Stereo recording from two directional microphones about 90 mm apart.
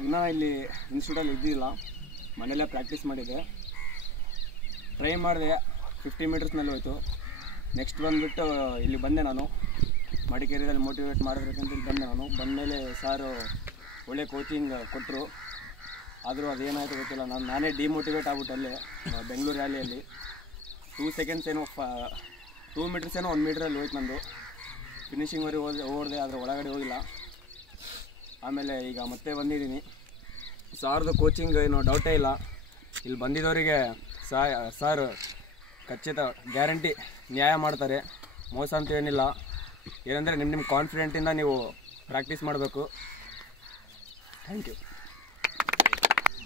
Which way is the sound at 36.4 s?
30° left (ahead or behind).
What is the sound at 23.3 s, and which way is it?
Speech, 10° left (ahead or behind).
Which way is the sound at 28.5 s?
20° left (ahead or behind).